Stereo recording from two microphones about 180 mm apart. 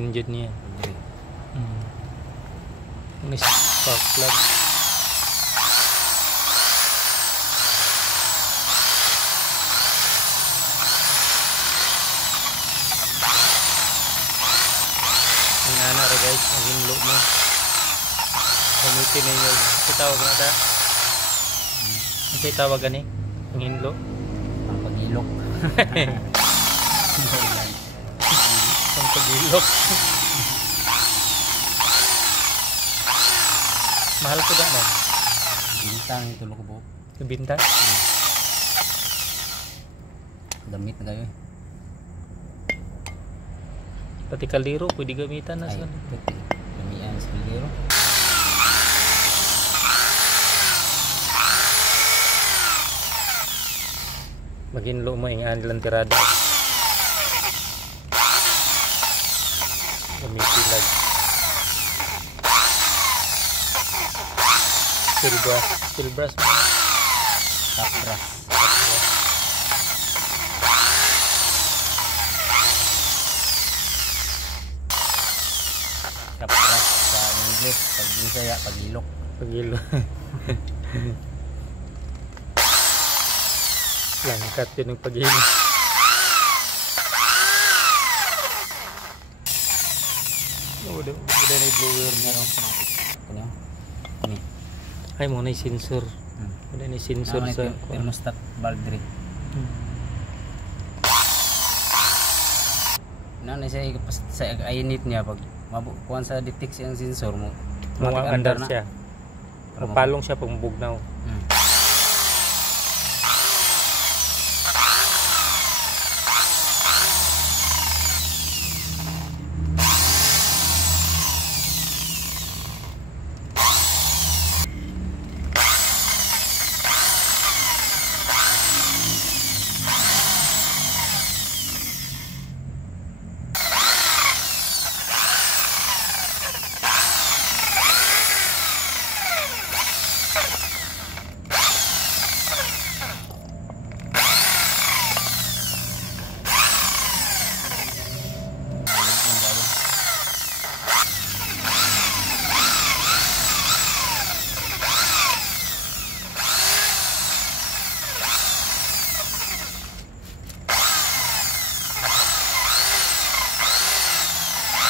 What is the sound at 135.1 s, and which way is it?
Drill, 10° right (ahead or behind).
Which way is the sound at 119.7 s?
25° right (ahead or behind).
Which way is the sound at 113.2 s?
25° right (ahead or behind).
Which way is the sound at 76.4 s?
Centre (ahead or behind).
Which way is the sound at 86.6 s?
20° right (ahead or behind).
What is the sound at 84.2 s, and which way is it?
Speech, 5° right (ahead or behind).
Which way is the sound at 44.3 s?
5° right (ahead or behind).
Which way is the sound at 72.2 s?
35° right (ahead or behind).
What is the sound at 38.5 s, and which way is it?
Drill, 40° right (ahead or behind).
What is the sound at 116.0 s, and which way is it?
Power tool, 25° right (ahead or behind).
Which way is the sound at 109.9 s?
15° right (ahead or behind).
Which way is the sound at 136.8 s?
5° right (ahead or behind).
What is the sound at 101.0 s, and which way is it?
Drill, 25° right (ahead or behind).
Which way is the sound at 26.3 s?
20° right (ahead or behind).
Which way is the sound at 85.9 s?
10° right (ahead or behind).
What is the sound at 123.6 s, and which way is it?
Drill, 25° right (ahead or behind).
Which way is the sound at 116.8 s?
20° right (ahead or behind).